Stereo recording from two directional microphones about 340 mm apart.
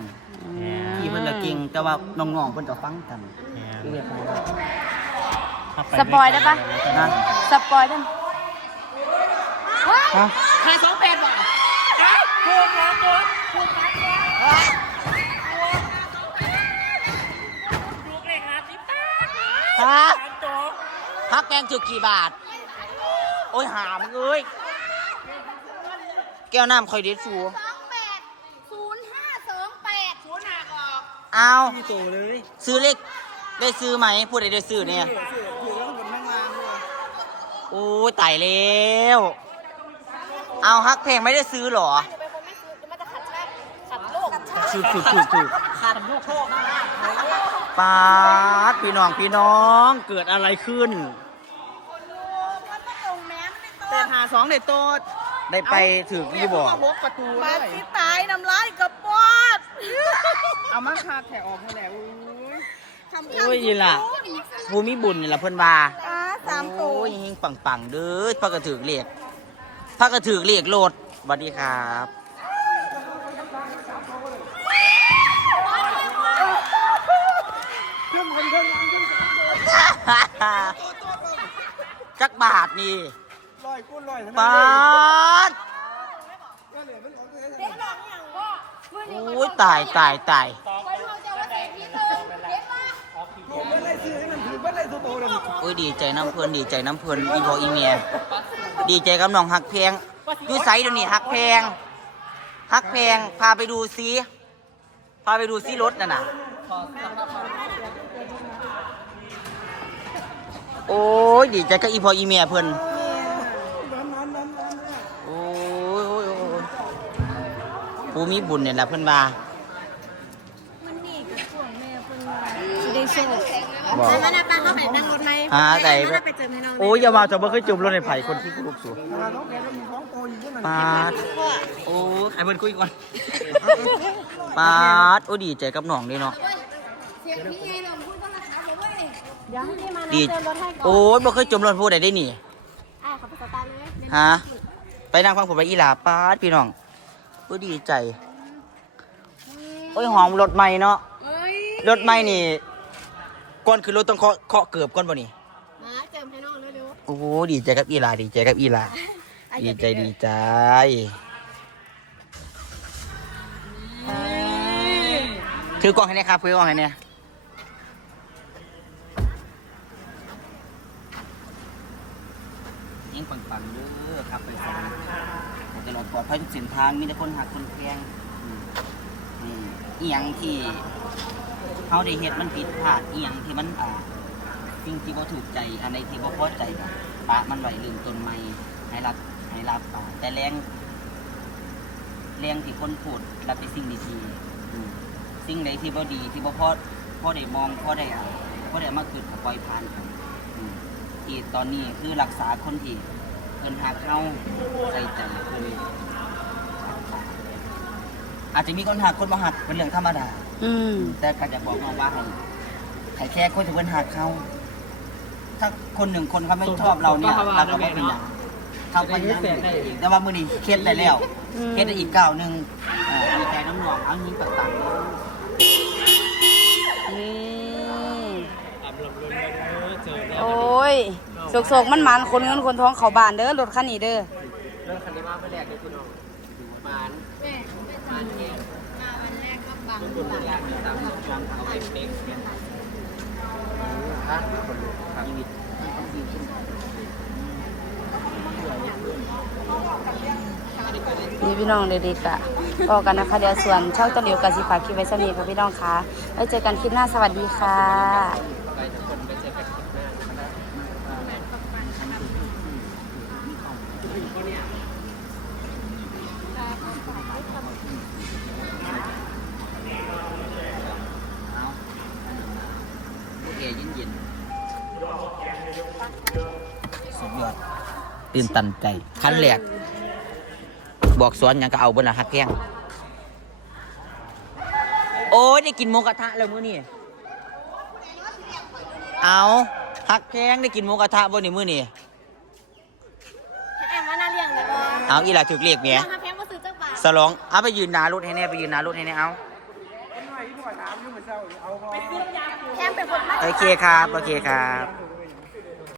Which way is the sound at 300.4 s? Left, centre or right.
Centre.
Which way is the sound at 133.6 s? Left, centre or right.
Centre.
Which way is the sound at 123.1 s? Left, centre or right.
Left.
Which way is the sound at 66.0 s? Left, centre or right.
Centre.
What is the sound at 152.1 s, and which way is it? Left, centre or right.
Speech, centre.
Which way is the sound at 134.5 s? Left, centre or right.
Centre.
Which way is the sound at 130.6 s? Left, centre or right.
Centre.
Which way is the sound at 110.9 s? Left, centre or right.
Centre.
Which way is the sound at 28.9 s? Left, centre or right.
Centre.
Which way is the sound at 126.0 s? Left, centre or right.
Left.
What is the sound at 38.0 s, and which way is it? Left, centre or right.
Speech, centre.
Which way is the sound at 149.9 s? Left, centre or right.
Centre.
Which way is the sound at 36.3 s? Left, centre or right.
Left.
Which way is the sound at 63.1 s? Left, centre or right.
Left.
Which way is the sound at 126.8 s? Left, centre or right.
Centre.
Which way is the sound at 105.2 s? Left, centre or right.
Centre.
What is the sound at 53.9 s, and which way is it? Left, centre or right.
Speech, centre.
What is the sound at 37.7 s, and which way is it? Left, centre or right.
Speech, right.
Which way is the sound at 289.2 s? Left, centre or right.
Centre.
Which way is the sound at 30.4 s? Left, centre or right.
Centre.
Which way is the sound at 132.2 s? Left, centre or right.
Right.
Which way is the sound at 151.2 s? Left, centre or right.
Left.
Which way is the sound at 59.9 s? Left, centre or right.
Centre.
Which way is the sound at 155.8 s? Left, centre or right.
Centre.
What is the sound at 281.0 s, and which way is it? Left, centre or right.
Speech, right.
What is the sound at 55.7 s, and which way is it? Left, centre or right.
Speech, centre.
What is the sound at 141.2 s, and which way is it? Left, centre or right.
Speech, centre.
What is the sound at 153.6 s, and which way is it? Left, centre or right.
Speech, centre.